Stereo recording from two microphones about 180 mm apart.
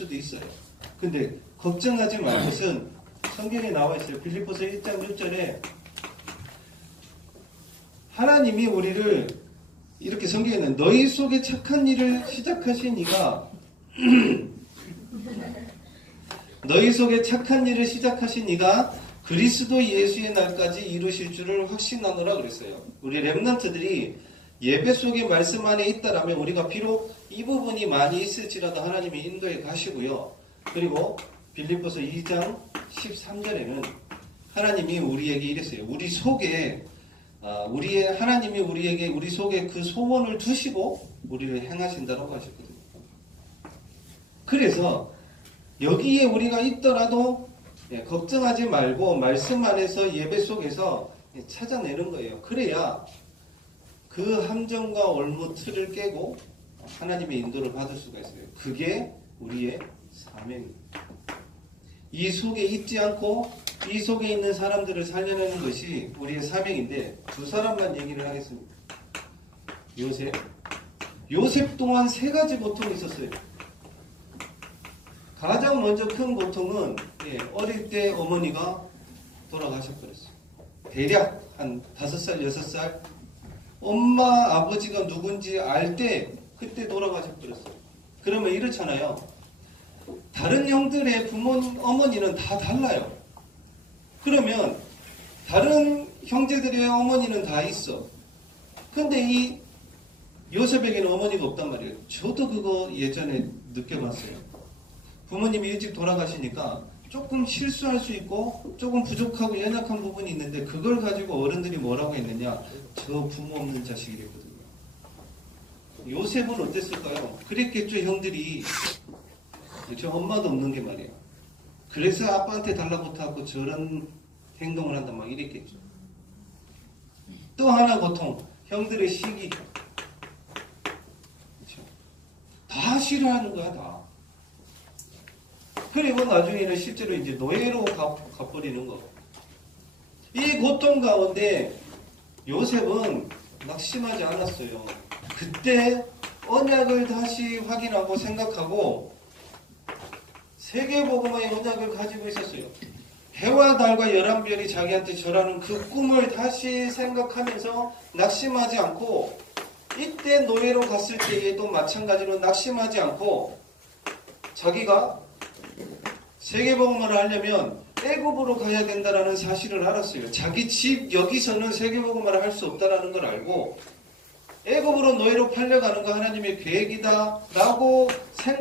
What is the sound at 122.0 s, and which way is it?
A man's voice, 50° right (ahead or behind).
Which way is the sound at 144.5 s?
Centre (ahead or behind).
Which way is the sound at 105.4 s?
50° right (ahead or behind).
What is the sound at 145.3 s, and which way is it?
A man's voice, 50° right (ahead or behind).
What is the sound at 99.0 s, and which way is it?
A man's voice, 50° right (ahead or behind).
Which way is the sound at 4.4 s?
50° right (ahead or behind).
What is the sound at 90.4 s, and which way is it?
A man's voice, 50° right (ahead or behind).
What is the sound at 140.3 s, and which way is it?
A man's voice, 50° right (ahead or behind).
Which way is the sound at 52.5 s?
50° right (ahead or behind).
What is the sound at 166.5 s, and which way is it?
Speech, 50° right (ahead or behind).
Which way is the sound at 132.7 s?
50° right (ahead or behind).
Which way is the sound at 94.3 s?
50° right (ahead or behind).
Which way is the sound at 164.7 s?
50° right (ahead or behind).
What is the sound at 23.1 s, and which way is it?
A man's voice, 50° right (ahead or behind).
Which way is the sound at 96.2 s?
50° right (ahead or behind).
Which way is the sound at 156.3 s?
50° right (ahead or behind).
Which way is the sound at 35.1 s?
45° right (ahead or behind).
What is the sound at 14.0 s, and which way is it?
A man's voice, 50° right (ahead or behind).